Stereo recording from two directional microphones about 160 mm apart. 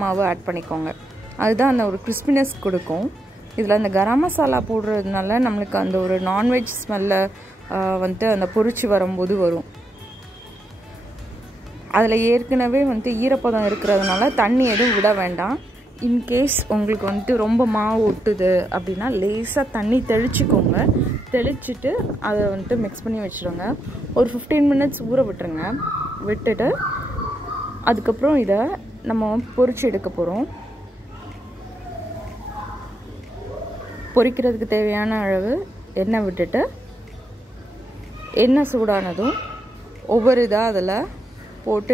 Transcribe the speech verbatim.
மாவு ஆட் பண்ணிக்கோங்க. அதுதான் அந்த ஒரு கிறிஸ்பினஸ் கொடுக்கும். இதில் அந்த கரம் மசாலா போடுறதுனால நம்மளுக்கு அந்த ஒரு நான்வெஜ் ஸ்மெல்ல வந்துட்டு அந்த பொரிச்சு வரும்போது வரும். அதில் ஏற்கனவே வந்துட்டு ஈரப்பதம் இருக்கிறதுனால தண்ணி எதுவும் விட வேண்டாம். இன்கேஸ் உங்களுக்கு வந்துட்டு ரொம்ப மாவு ஒட்டுது அப்படின்னா லேசாக தண்ணி தெளிச்சுக்கோங்க. தெளிச்சுட்டு அதை வந்துட்டு மிக்ஸ் பண்ணி வச்சுருங்க. ஒரு ஃபிஃப்டீன் மினிட்ஸ் ஊற விட்டுருங்க. விட்டுட்டு அதுக்கப்புறம் இதை நம்ம பொரிச்சு எடுக்க போகிறோம். பொரிக்கிறதுக்கு தேவையான அளவு எண்ணெய் விட்டுட்டு எண்ணெய் சூடானதும் ஒவ்வொரு இதாக அதில் போட்டு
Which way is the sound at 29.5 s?
15° right (ahead or behind).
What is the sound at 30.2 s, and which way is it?
Speech, 5° right (ahead or behind).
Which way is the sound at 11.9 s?
15° right (ahead or behind).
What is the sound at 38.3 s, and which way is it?
A woman's voice, 15° right (ahead or behind).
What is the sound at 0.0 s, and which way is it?
Speech, 15° right (ahead or behind).